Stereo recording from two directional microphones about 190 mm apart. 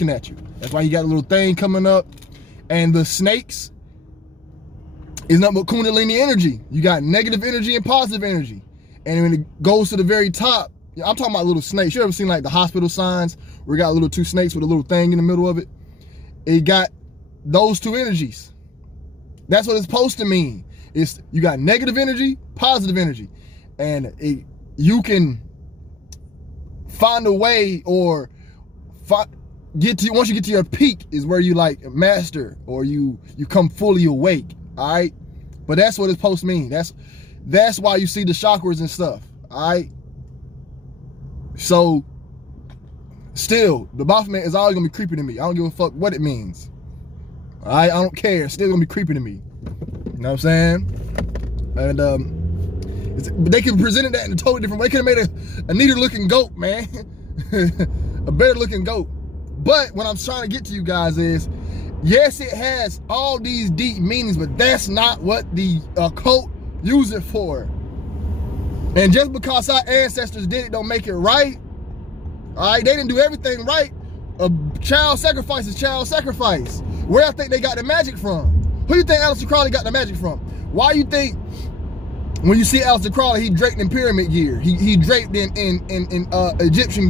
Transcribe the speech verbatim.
looking at you. That's why you got a little thing coming up. And the snakes is nothing but Kundalini energy. You got negative energy and positive energy. And when it goes to the very top, I'm talking about little snakes. You ever seen like the hospital signs where you got little two snakes with a little thing in the middle of it? It got those two energies. That's what it's supposed to mean. It's you got negative energy, positive energy. And it, you can find a way or fi get to, once you get to your peak is where you like master or you, you come fully awake. All right. But that's what it's supposed to mean. That's, that's why you see the chakras and stuff. All right. So still, the Baphomet is always gonna be creepy to me. I don't give a fuck what it means. All right, I don't care. It's still gonna be creepy to me. You know what I'm saying? And um, it's, but they could present it that in a totally different way. They could have made a, a neater looking goat, man, a better looking goat. But what I'm trying to get to you guys is, yes, it has all these deep meanings, but that's not what the occult use it for. And just because our ancestors did it don't make it right. All right, they didn't do everything right. A child sacrifice is child sacrifice. Where I think they got the magic from? Who you think Aleister Crowley got the magic from? Why you think when you see Aleister Crowley, he draped in pyramid gear? He he draped in in in, in uh, Egyptian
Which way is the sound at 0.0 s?
15° left (ahead or behind).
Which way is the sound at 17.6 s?
15° left (ahead or behind).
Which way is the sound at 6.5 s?
20° left (ahead or behind).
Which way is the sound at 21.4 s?
20° left (ahead or behind).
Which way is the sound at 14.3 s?
15° left (ahead or behind).